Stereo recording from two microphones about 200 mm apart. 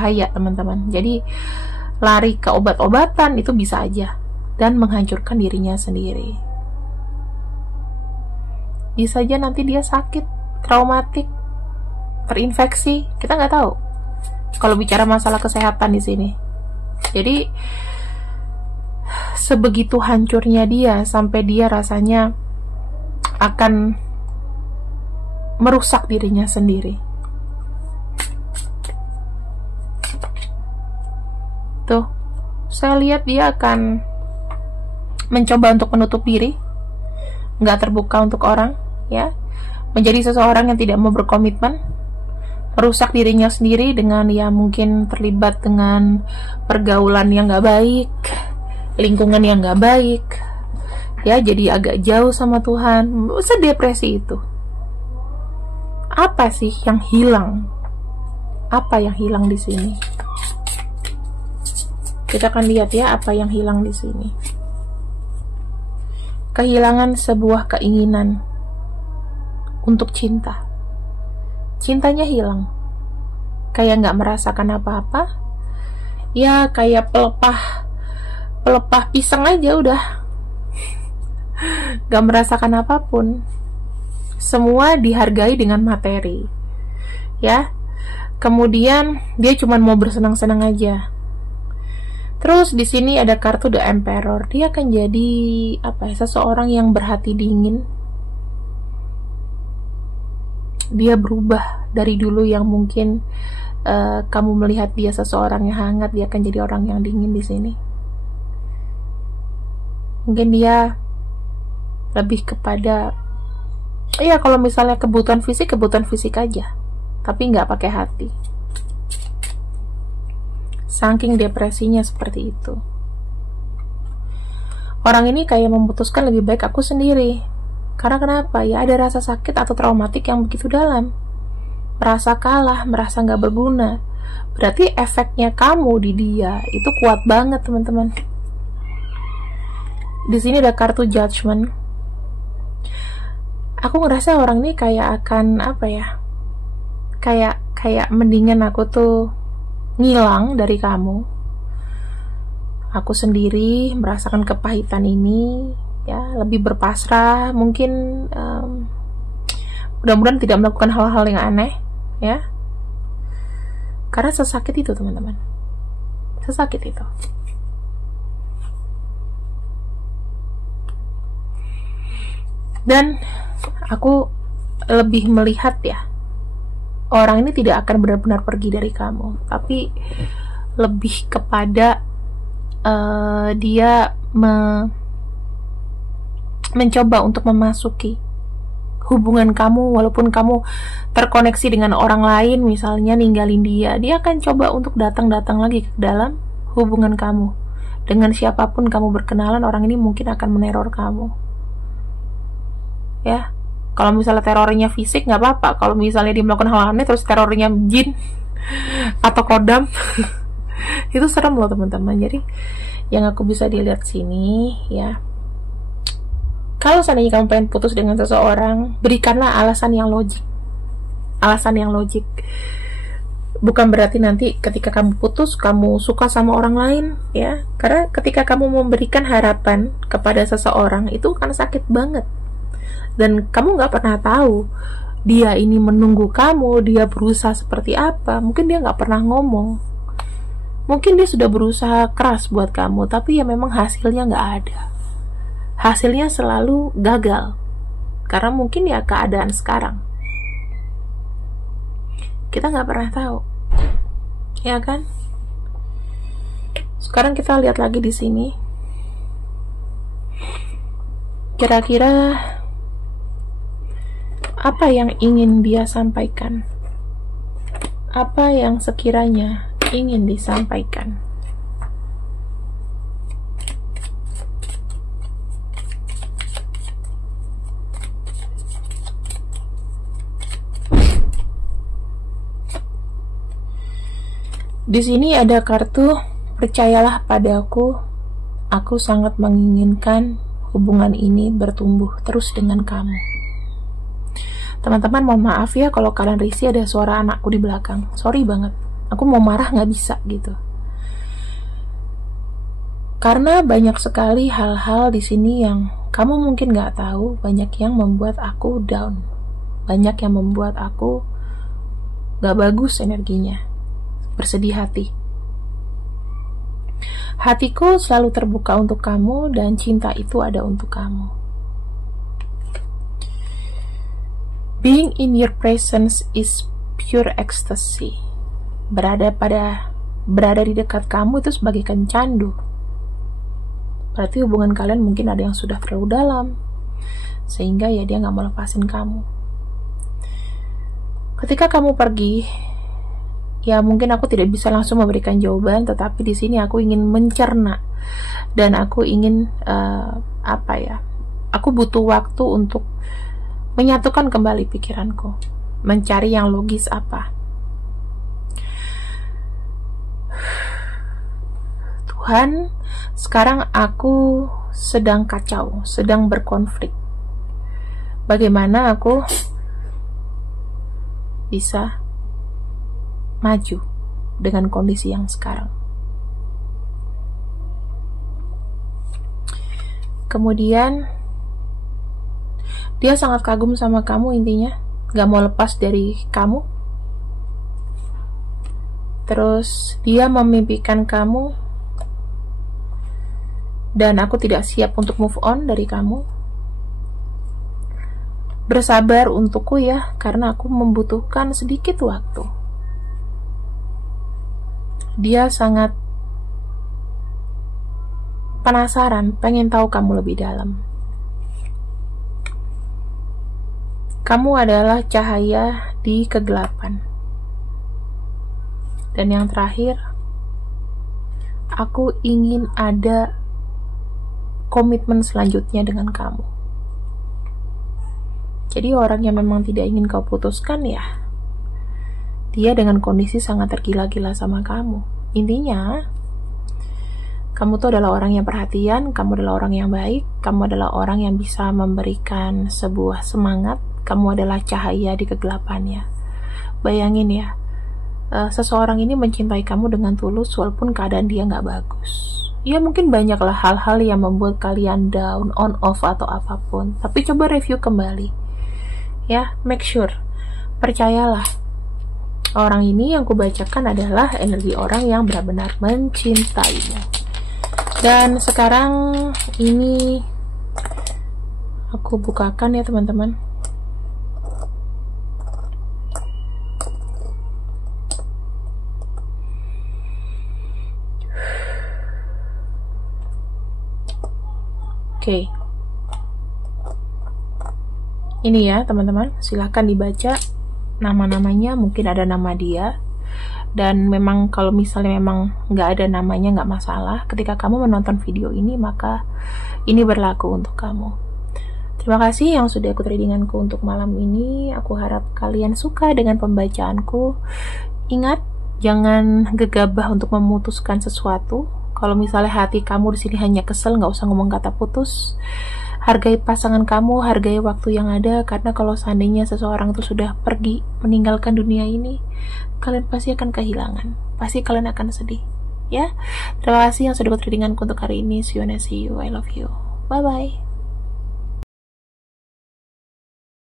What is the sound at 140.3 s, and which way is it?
A woman's voice, 15° right (ahead or behind).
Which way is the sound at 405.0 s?
15° right (ahead or behind).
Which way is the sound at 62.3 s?
15° right (ahead or behind).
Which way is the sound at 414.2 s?
15° right (ahead or behind).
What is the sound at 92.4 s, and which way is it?
A woman's voice, 15° right (ahead or behind).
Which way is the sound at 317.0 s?
20° right (ahead or behind).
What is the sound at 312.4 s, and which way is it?
A woman's voice, 15° right (ahead or behind).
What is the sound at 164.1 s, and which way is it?
A woman's voice, 15° right (ahead or behind).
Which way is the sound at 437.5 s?
15° right (ahead or behind).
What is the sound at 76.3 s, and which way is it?
A woman's voice, 25° right (ahead or behind).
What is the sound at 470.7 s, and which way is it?
Computer keyboard, centre (ahead or behind).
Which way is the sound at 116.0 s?
15° right (ahead or behind).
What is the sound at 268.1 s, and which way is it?
A woman's voice, 25° left (ahead or behind).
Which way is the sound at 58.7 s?
15° right (ahead or behind).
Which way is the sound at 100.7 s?
15° right (ahead or behind).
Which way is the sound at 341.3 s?
15° right (ahead or behind).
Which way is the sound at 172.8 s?
15° right (ahead or behind).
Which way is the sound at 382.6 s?
15° right (ahead or behind).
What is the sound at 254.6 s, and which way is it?
A woman's voice, 10° right (ahead or behind).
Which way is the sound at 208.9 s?
Centre (ahead or behind).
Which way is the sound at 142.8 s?
15° right (ahead or behind).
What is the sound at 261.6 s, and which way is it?
Speech, 15° left (ahead or behind).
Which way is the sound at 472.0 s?
Centre (ahead or behind).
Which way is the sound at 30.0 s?
15° right (ahead or behind).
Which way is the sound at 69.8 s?
20° right (ahead or behind).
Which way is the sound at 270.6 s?
Centre (ahead or behind).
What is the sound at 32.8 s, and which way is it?
Speech, 15° right (ahead or behind).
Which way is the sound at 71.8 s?
15° right (ahead or behind).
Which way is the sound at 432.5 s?
10° right (ahead or behind).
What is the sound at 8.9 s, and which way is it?
A woman's voice, 10° right (ahead or behind).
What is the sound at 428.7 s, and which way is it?
Speech, 15° right (ahead or behind).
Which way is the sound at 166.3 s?
15° right (ahead or behind).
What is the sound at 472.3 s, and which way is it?
A woman's voice, 20° right (ahead or behind).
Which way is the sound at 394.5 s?
15° right (ahead or behind).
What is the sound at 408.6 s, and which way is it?
A woman's voice, 15° right (ahead or behind).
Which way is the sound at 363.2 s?
15° right (ahead or behind).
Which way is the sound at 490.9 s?
Centre (ahead or behind).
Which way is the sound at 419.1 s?
15° right (ahead or behind).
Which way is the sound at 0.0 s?
15° right (ahead or behind).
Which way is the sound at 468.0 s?
20° right (ahead or behind).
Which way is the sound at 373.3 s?
15° right (ahead or behind).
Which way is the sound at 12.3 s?
15° right (ahead or behind).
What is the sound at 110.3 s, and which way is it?
A woman's voice, 15° right (ahead or behind).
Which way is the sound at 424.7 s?
15° right (ahead or behind).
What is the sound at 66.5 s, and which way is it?
Speech, 20° right (ahead or behind).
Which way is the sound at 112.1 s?
15° right (ahead or behind).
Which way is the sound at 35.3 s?
10° right (ahead or behind).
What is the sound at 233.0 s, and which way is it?
A woman's voice, 10° right (ahead or behind).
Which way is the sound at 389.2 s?
15° right (ahead or behind).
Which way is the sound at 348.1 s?
15° right (ahead or behind).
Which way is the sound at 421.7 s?
15° right (ahead or behind).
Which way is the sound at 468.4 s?
10° right (ahead or behind).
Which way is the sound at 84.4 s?
10° right (ahead or behind).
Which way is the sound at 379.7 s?
15° right (ahead or behind).